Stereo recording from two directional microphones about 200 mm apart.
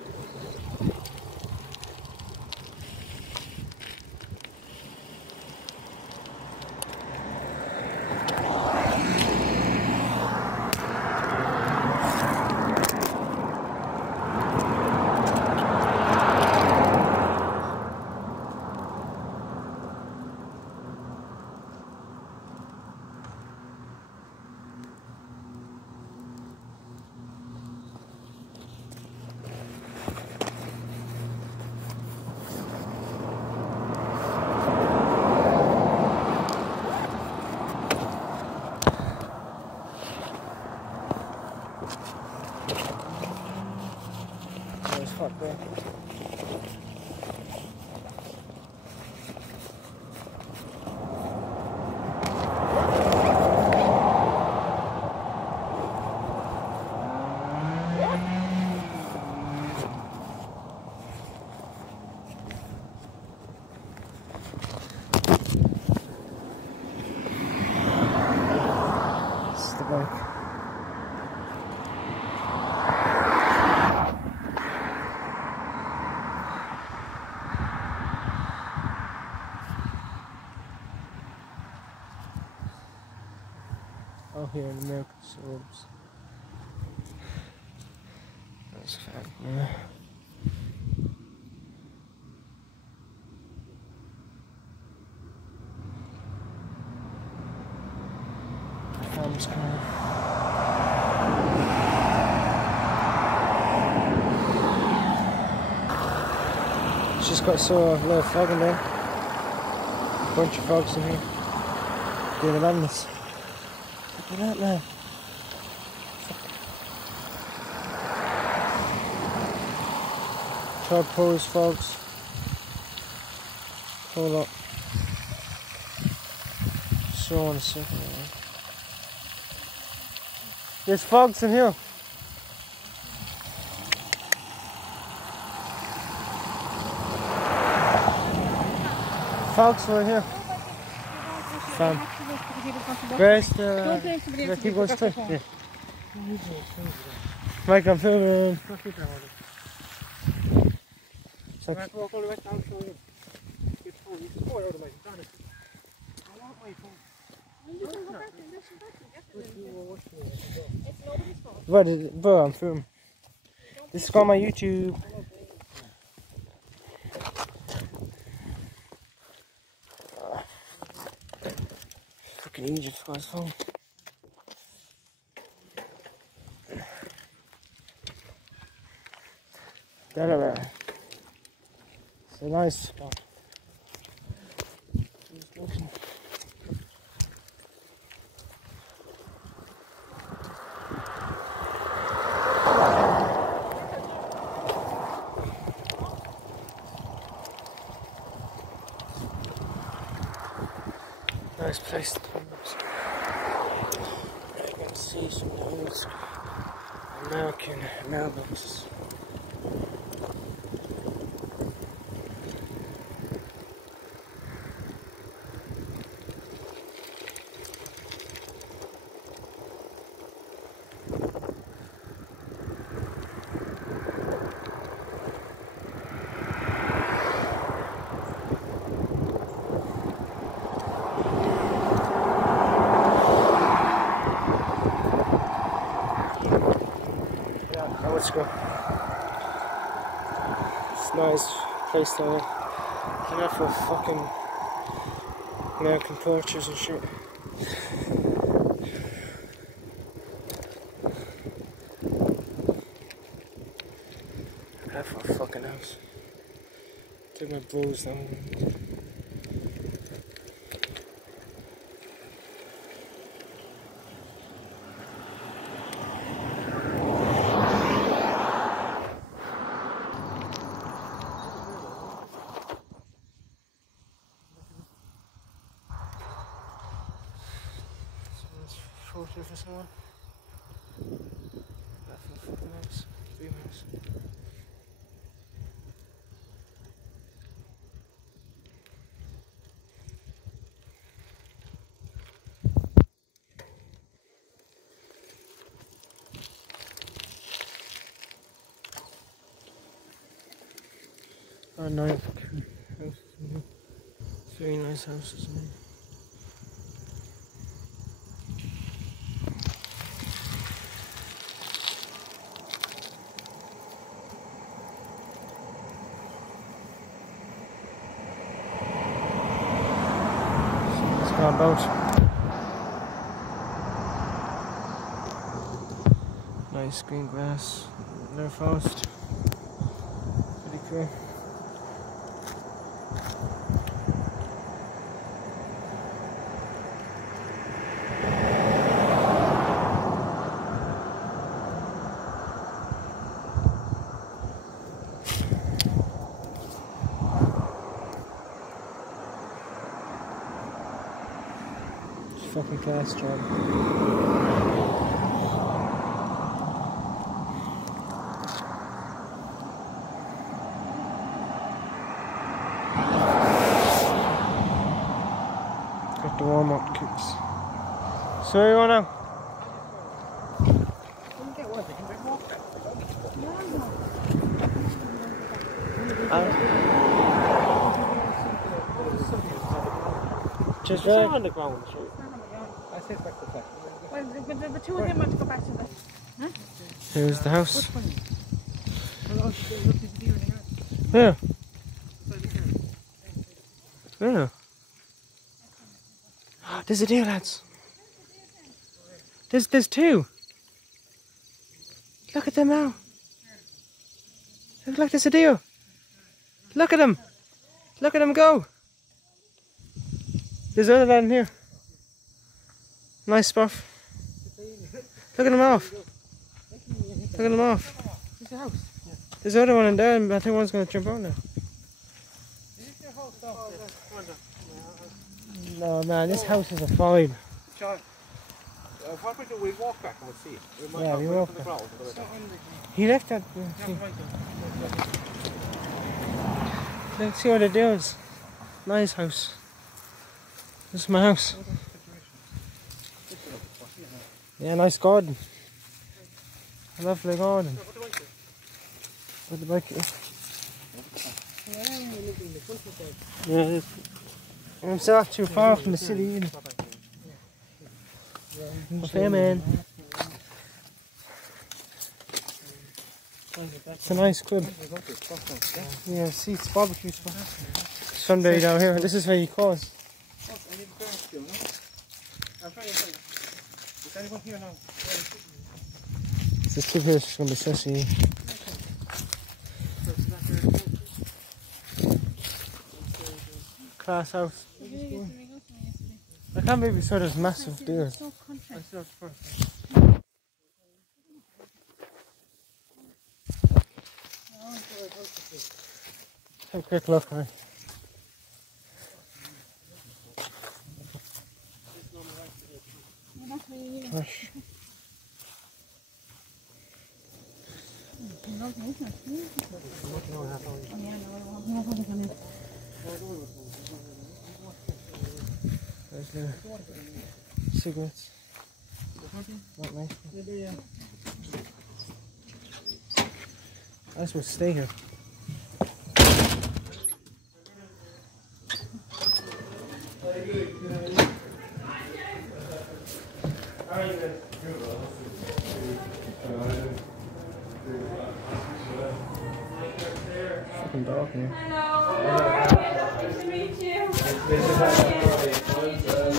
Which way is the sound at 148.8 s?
10° left (ahead or behind).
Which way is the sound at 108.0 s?
20° left (ahead or behind).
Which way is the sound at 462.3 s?
60° left (ahead or behind).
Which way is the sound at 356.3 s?
25° left (ahead or behind).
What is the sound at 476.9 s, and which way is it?
Speech, 25° right (ahead or behind).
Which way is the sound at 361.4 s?
20° right (ahead or behind).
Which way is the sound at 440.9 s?
10° right (ahead or behind).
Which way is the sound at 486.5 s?
10° right (ahead or behind).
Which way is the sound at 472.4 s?
60° left (ahead or behind).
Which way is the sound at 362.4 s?
10° right (ahead or behind).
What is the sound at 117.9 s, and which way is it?
Vehicle, centre (ahead or behind).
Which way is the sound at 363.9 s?
15° left (ahead or behind).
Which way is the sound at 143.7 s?
15° left (ahead or behind).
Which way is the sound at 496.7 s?
40° right (ahead or behind).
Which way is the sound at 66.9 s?
40° right (ahead or behind).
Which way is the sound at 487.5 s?
20° left (ahead or behind).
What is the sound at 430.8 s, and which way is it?
Speech, 10° left (ahead or behind).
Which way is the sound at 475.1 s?
50° left (ahead or behind).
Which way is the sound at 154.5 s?
50° left (ahead or behind).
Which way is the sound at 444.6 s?
30° right (ahead or behind).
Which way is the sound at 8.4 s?
30° left (ahead or behind).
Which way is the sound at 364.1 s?
30° left (ahead or behind).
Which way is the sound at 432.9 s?
10° right (ahead or behind).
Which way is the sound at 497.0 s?
20° right (ahead or behind).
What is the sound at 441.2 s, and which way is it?
Speech, 5° left (ahead or behind).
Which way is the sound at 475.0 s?
50° left (ahead or behind).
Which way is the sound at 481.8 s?
55° left (ahead or behind).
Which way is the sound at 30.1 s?
10° right (ahead or behind).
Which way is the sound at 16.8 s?
15° right (ahead or behind).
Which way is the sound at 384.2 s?
10° right (ahead or behind).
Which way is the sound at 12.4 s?
15° left (ahead or behind).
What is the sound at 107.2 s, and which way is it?
Speech, 5° right (ahead or behind).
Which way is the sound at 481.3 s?
40° left (ahead or behind).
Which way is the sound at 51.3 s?
20° right (ahead or behind).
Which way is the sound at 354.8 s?
35° left (ahead or behind).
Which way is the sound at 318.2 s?
40° right (ahead or behind).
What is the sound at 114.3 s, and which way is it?
Speech, 30° right (ahead or behind).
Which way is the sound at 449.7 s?
15° right (ahead or behind).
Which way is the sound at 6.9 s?
40° left (ahead or behind).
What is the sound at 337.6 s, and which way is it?
Vehicle, 45° right (ahead or behind).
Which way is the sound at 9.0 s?
50° right (ahead or behind).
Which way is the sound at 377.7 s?
35° left (ahead or behind).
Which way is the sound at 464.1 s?
15° right (ahead or behind).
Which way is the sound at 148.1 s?
30° right (ahead or behind).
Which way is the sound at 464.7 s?
55° left (ahead or behind).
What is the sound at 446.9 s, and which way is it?
Speech, centre (ahead or behind).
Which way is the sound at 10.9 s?
5° left (ahead or behind).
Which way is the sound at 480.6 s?
60° left (ahead or behind).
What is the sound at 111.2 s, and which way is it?
Vehicle, 15° left (ahead or behind).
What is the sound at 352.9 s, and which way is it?
Speech, 30° right (ahead or behind).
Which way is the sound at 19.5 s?
20° right (ahead or behind).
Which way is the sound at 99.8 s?
20° left (ahead or behind).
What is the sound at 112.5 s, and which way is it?
Speech, centre (ahead or behind).